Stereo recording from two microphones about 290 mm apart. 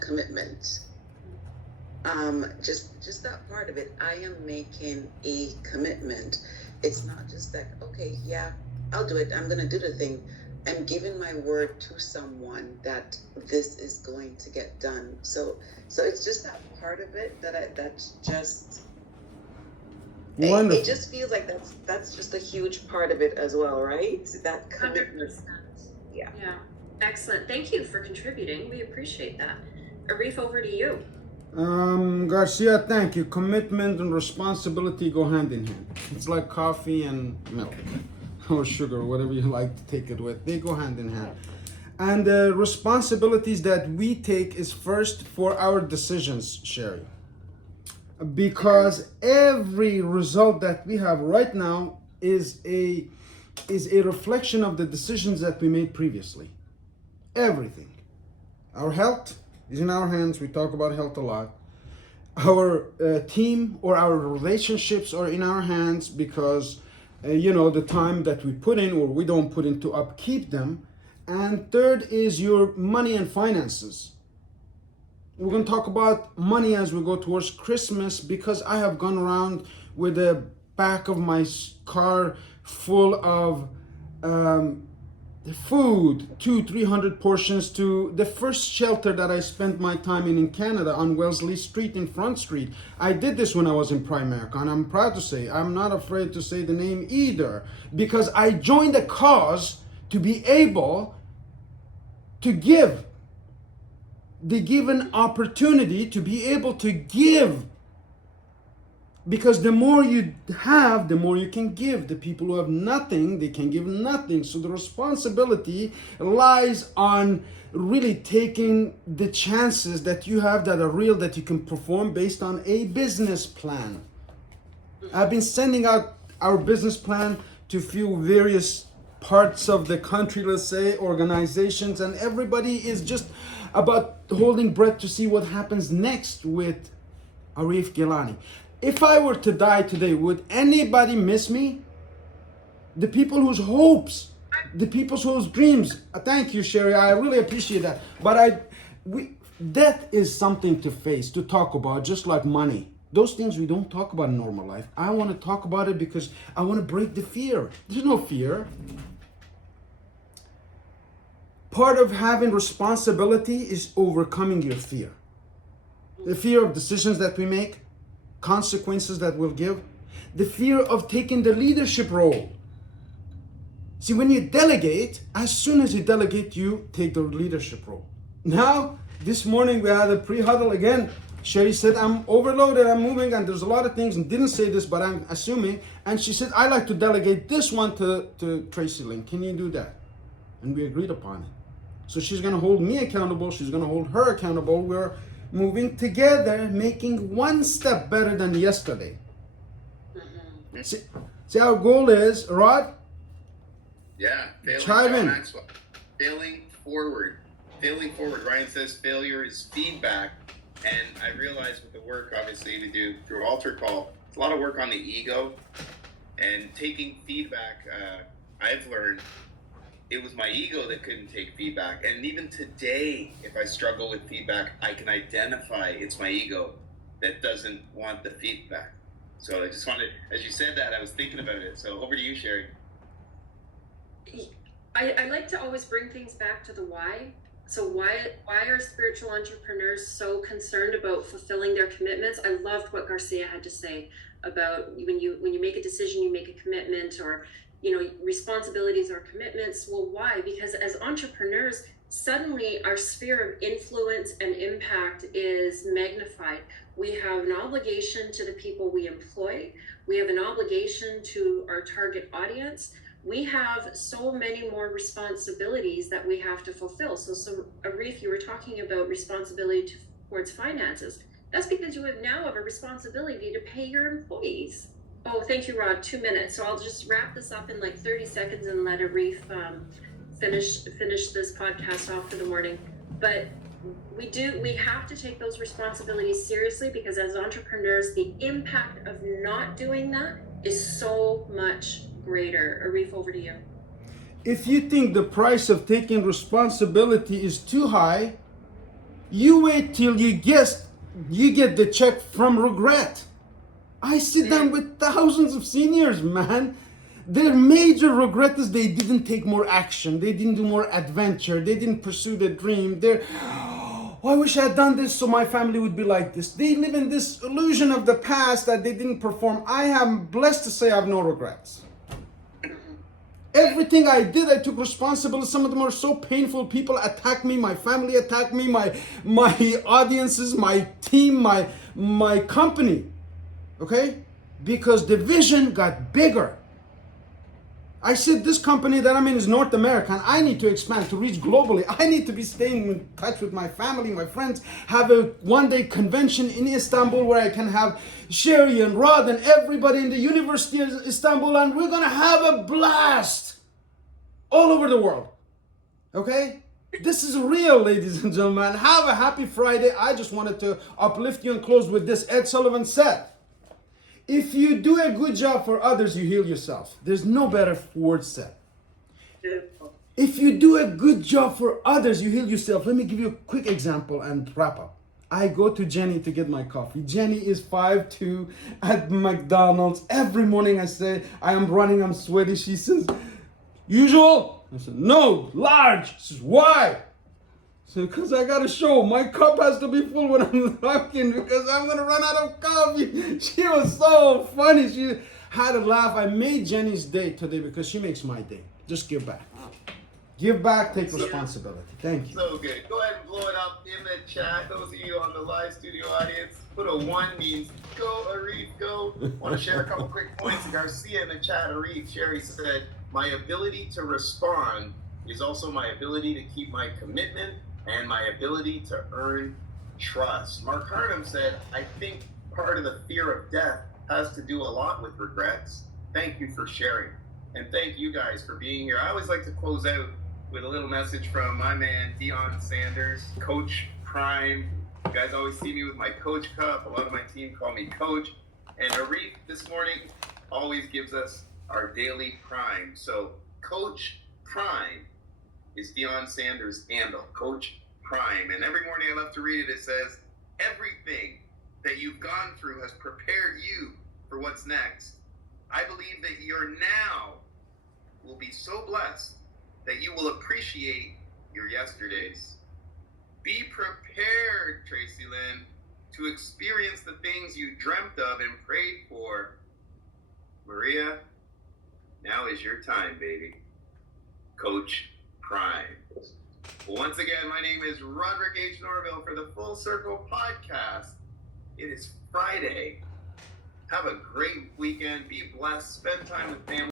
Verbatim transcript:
commitment. Um, just just that part of it. I am making a commitment. It's not just that, okay, yeah, I'll do it. I'm going to do the thing. I'm giving my word to someone that this is going to get done. So so it's just that part of it that I, that's just, it, it just feels like that's that's just a huge part of it as well, right? That commitment. one hundred percent. Yeah. Yeah. Excellent. Thank you for contributing. We appreciate that. Arif, over to you. Um, Garcia, thank you. Commitment and responsibility go hand in hand. It's like coffee and milk or sugar, whatever you like to take it with. They go hand in hand. And the responsibilities that we take is first for our decisions, Sherry. Because every result that we have right now is a is a reflection of the decisions that we made previously. Everything. Our health is in our hands. We talk about health a lot. Our uh, team or our relationships are in our hands because, uh, you know, the time that we put in or we don't put in to upkeep them. And third is your money and finances. We're going to talk about money as we go towards Christmas because I have gone around with the back of my car full of um, food, two, three hundred portions to the first shelter that I spent my time in in Canada on Wellesley Street in Front Street. I did this when I was in Primerica, and I'm proud to say, I'm not afraid to say the name either, because I joined a cause to be able to give, the given opportunity to be able to give. Because the more you have, the more you can give. The people who have nothing, they can give nothing. So the responsibility lies on really taking the chances that you have that are real, that you can perform based on a business plan. I've been sending out our business plan to a few various parts of the country, let's say, organizations, and everybody is just about holding breath to see what happens next with Arif Gilani. If I were to die today, would anybody miss me? The people whose hopes, the people whose dreams. Thank you, Sherry. I really appreciate that. But I, we, death is something to face, to talk about, just like money. Those things we don't talk about in normal life. I want to talk about it because I want to break the fear. There's no fear. Part of having responsibility is overcoming your fear. The fear of decisions that we make, consequences that we'll give, the fear of taking the leadership role. See, when you delegate, as soon as you delegate, you take the leadership role. Now, this morning we had a pre-huddle again. Sherry said, I'm overloaded, I'm moving, and there's a lot of things, and didn't say this, but I'm assuming. And she said, I like to delegate this one to, to Tracy Lynn. Can you do that? And we agreed upon it. So she's going to hold me accountable. She's going to hold her accountable. We're moving together, making one step better than yesterday. Mm-hmm. See, see, our goal is, Rod? Yeah, failing, Maxwell. Failing forward. Failing forward. Ryan says failure is feedback. And I realize with the work, obviously, we do through Altar Call, it's a lot of work on the ego. And taking feedback, uh, I've learned it was my ego that couldn't take feedback. And even today, if I struggle with feedback, I can identify it's my ego that doesn't want the feedback. So I just wanted, as you said that, I was thinking about it. So over to you, Sherry. I, I like to always bring things back to the why. So why why are spiritual entrepreneurs so concerned about fulfilling their commitments? I loved what Garcia had to say. about when you when you make a decision, you make a commitment, or you know, responsibilities or commitments. Well, why? Because as entrepreneurs, suddenly our sphere of influence and impact is magnified. We have an obligation to the people we employ. We have an obligation to our target audience. We have so many more responsibilities that we have to fulfill. So, so Arif, you were talking about responsibility to, towards finances. That's because you have now have a responsibility to pay your employees. Oh, thank you, Rod. Two minutes. So I'll just wrap this up in like thirty seconds and let Arif um, finish finish this podcast off for the morning. But we do, we have to take those responsibilities seriously, because as entrepreneurs, the impact of not doing that is so much greater. Arif, over to you. If you think the price of taking responsibility is too high, you wait till you get you get the check from regret. I sit down with thousands of seniors, man. Their major regret is they didn't take more action. They didn't do more adventure. They didn't pursue the dream. They're, oh, I wish I had done this so my family would be like this. They live in this illusion of the past that they didn't perform. I am blessed to say I have no regrets. Everything I did, I took responsibility. Some of them are so painful. People attack me. My family attacked me. My my audiences, my team, my my company. Okay? Because the vision got bigger. I said this company that I'm in is North American. I need to expand to reach globally. I need to be staying in touch with my family, my friends, have a one-day convention in Istanbul where I can have Sherry and Rod and everybody in the University of Istanbul, and we're going to have a blast all over the world. Okay? This is real, ladies and gentlemen. Have a happy Friday. I just wanted to uplift you and close with this. Ed Sullivan said, if you do a good job for others, you heal yourself. There's no better word said. Beautiful. If you do a good job for others, you heal yourself. Let me give you a quick example and wrap up. I go to Jenny to get my coffee. Jenny is five two at McDonald's. Every morning I say, I am running, I'm sweaty. She says, usual? I said, no, large. She says, why? So, because I got to show, my cup has to be full when I'm talking, because I'm going to run out of coffee. She was so funny. She had a laugh. I made Jenny's day today because she makes my day. Just give back. Give back, take responsibility. Thank you. So good. Go ahead and blow it up in the chat. Those of you on the live studio audience, put a one means go, Arif, go. Want to share a couple quick points. Garcia in the chat, Arif, Sherry said, my ability to respond is also my ability to keep my commitment and my ability to earn trust. Mark Harnum said, I think part of the fear of death has to do a lot with regrets. Thank you for sharing. And thank you guys for being here. I always like to close out with a little message from my man, Deion Sanders, Coach Prime. You guys always see me with my Coach Cup. A lot of my team call me Coach. And Arif this morning always gives us our daily prime. So Coach Prime is Deion Sanders' handle, Coach Prime. And every morning I love to read it. It says, everything that you've gone through has prepared you for what's next. I believe that your now will be so blessed that you will appreciate your yesterdays. Be prepared, Tracy Lynn, to experience the things you dreamt of and prayed for. Maria, now is your time, baby. Coach Prime. Well, once again, my name is Roderick H. Norville for the Full Circle Podcast. It is Friday. Have a great weekend. Be blessed. Spend time with family.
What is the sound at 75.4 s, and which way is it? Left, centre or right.
Speech, centre.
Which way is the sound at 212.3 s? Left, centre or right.
Right.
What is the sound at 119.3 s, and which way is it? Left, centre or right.
Speech, centre.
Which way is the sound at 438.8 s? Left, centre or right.
Right.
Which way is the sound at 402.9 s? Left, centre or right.
Right.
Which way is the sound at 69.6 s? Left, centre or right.
Centre.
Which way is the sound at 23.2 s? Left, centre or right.
Right.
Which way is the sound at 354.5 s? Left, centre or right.
Centre.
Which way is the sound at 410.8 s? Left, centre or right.
Right.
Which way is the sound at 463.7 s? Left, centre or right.
Right.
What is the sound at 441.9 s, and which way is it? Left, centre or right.
A man's voice, right.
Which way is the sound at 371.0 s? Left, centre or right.
Right.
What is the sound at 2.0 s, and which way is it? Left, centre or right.
A woman's voice, right.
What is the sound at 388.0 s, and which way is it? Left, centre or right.
A man's voice, right.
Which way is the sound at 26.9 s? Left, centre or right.
Right.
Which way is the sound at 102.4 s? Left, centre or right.
Centre.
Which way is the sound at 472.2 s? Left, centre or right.
Right.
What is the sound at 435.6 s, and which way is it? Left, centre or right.
Speech, right.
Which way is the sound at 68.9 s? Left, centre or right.
Centre.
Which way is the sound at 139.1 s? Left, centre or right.
Centre.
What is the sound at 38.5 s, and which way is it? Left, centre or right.
Speech, centre.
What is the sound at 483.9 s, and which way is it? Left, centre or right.
A man's voice, right.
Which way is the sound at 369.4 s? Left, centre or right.
Right.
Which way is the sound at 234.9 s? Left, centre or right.
Right.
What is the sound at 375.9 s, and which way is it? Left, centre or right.
A man's voice, right.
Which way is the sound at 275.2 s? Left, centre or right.
Right.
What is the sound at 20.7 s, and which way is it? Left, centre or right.
A woman's voice, right.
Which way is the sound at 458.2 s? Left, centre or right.
Right.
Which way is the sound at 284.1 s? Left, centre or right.
Right.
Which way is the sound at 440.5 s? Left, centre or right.
Right.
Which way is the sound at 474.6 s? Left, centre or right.
Right.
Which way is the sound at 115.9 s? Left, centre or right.
Centre.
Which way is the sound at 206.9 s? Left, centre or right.
Right.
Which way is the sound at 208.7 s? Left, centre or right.
Right.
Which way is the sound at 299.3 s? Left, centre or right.
Centre.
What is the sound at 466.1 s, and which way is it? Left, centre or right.
A man's voice, right.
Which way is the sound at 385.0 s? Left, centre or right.
Centre.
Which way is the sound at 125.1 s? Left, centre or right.
Centre.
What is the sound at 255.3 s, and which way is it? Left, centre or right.
Speech, right.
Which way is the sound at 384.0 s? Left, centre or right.
Centre.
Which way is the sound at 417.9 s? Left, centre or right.
Right.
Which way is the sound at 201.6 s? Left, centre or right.
Centre.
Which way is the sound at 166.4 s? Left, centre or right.
Centre.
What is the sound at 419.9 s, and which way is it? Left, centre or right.
Speech, right.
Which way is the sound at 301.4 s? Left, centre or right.
Centre.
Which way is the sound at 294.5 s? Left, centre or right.
Centre.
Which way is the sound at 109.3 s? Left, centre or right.
Centre.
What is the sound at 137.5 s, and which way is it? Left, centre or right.
Speech, centre.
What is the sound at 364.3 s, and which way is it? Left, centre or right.
A man's voice, centre.